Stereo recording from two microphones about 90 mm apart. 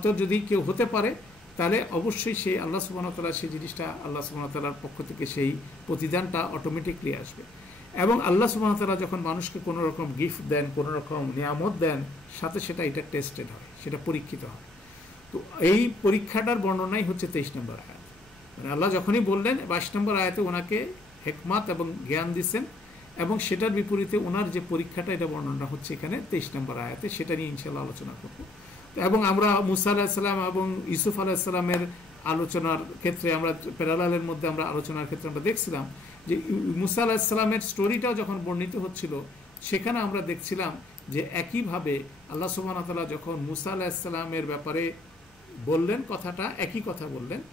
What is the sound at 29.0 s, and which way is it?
Speech, 25° left (ahead or behind).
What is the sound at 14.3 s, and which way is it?
Speech, 20° left (ahead or behind).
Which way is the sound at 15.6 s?
25° left (ahead or behind).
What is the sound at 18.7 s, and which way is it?
Speech, 20° left (ahead or behind).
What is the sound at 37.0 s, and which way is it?
Speech, 20° left (ahead or behind).